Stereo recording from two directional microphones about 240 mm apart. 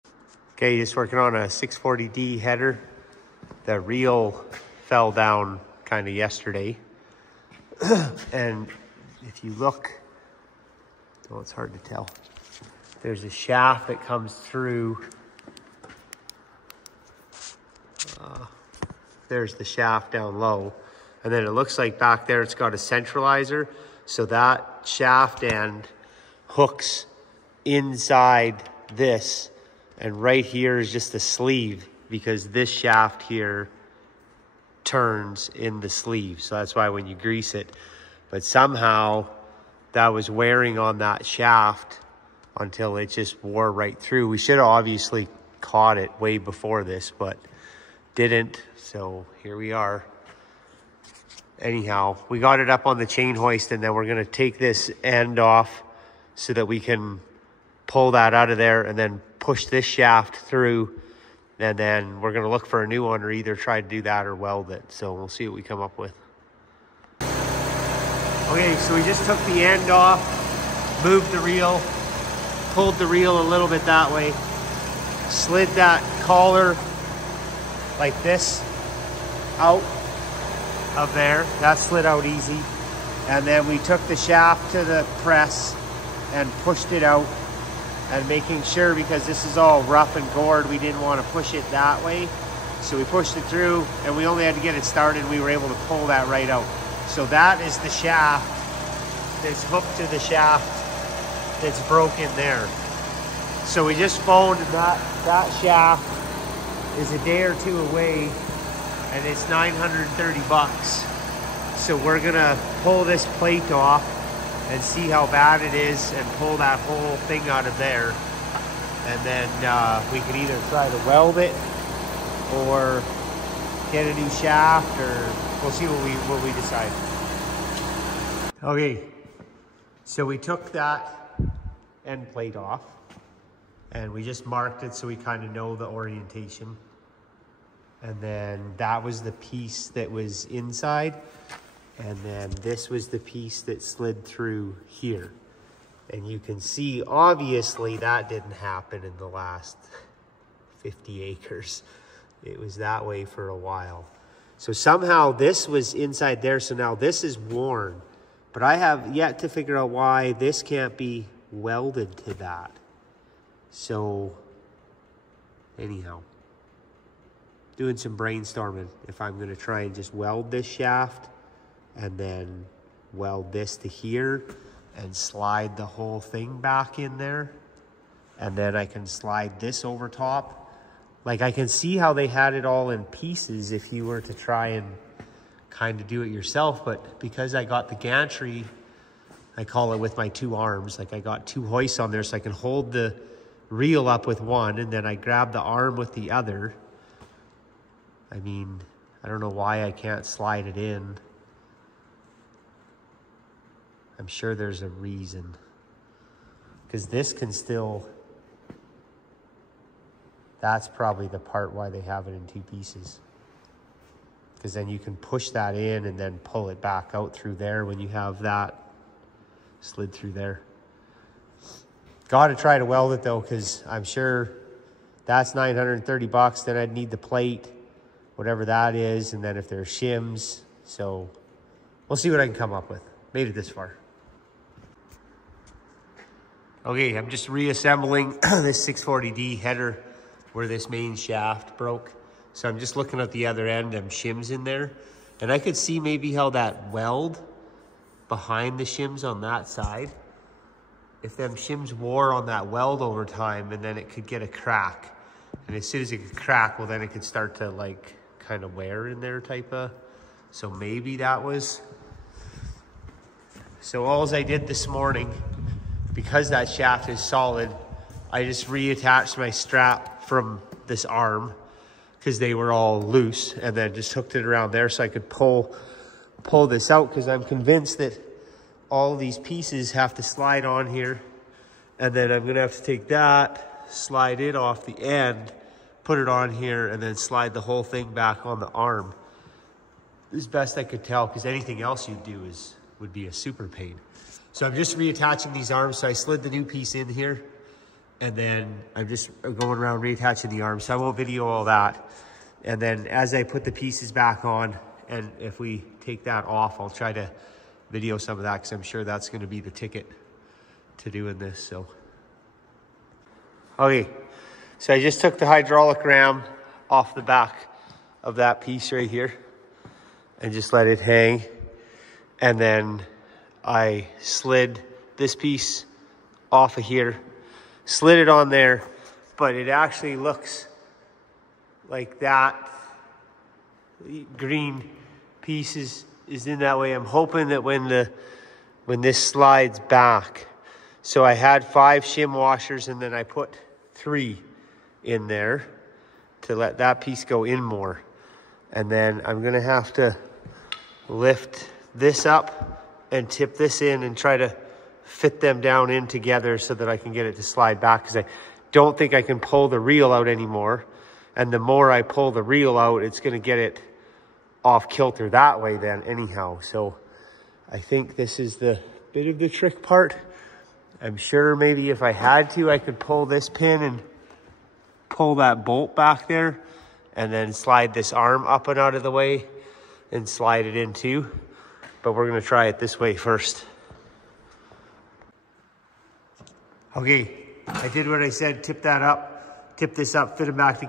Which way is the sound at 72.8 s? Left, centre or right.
Centre.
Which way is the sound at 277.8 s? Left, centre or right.
Centre.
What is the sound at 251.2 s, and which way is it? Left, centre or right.
A man's voice, centre.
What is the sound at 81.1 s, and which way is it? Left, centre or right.
Speech, centre.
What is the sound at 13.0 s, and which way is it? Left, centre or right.
Speech, centre.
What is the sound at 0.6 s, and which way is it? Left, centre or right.
Speech, centre.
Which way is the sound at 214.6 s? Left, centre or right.
Centre.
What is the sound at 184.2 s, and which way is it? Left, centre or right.
Speech, centre.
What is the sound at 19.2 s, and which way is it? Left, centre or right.
A man's voice, centre.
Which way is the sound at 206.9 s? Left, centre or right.
Centre.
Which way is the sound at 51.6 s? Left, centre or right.
Centre.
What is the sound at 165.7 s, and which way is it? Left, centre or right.
A man's voice, centre.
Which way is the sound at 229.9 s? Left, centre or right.
Centre.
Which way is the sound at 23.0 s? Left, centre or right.
Centre.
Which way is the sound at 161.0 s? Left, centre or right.
Centre.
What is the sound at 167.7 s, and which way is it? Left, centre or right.
A man's voice, centre.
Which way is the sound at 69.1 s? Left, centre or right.
Centre.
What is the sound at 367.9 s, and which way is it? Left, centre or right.
A man's voice, centre.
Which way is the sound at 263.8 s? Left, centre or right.
Centre.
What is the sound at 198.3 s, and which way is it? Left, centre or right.
Speech, centre.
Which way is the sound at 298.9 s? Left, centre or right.
Centre.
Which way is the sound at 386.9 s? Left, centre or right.
Centre.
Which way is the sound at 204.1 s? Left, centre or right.
Centre.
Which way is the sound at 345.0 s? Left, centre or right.
Centre.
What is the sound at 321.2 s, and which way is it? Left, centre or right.
Speech, centre.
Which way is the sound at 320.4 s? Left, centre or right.
Centre.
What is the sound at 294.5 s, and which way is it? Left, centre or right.
A man's voice, left.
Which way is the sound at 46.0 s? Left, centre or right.
Centre.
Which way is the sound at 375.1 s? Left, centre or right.
Centre.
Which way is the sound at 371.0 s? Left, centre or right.
Centre.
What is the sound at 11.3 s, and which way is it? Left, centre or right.
Speech, centre.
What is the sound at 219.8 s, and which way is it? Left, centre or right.
A man's voice, centre.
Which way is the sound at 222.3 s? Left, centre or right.
Centre.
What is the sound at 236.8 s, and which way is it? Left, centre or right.
A man's voice, centre.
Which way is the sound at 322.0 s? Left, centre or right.
Centre.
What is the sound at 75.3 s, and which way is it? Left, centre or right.
Speech, centre.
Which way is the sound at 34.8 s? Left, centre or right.
Centre.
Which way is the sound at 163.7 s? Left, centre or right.
Centre.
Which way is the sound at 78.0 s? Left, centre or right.
Centre.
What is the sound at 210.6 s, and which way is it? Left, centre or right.
A man's voice, centre.